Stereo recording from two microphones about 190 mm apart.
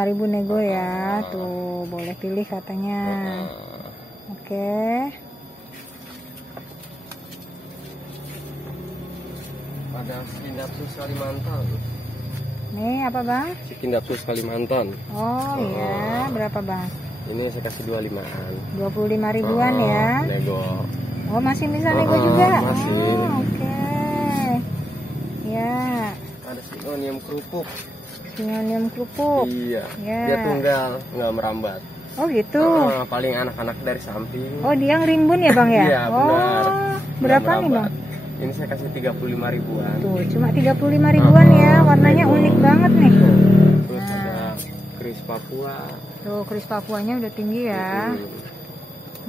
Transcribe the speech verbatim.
ribu nego ya, tuh boleh pilih katanya. Oke. Ada Cikindapsus Kalimantan. Nih apa bang? Cikindapsus Kalimantan. Oh iya, oh. Berapa bang? Ini saya kasih dua puluh limaan. dua puluh lima ribuan oh, ya. Nego. Oh masih bisa nego oh, juga? Masih. Oh, oke. Okay. Ya. Ada Syngonium kerupuk. Syngonium kerupuk. Iya. Ya. Dia tunggal, nggak merambat. Oh gitu. Oh, paling anak-anak dari samping. Oh dia ngerimbun ya bang ya? Iya benar. Oh, berapa nih bang? Ini saya kasih tiga puluh lima ribuan. Tuh cuma tiga puluh lima ribuan oh, ya. Warnanya nego. Unik banget nih. Terus nah. Ada Kris Papua. Tuh Kris Papuanya udah tinggi ya. Hmm.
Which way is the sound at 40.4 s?
5° right (ahead or behind).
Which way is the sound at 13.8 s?
35° left (ahead or behind).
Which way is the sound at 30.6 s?
15° left (ahead or behind).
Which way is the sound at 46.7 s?
5° left (ahead or behind).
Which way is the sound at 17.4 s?
20° left (ahead or behind).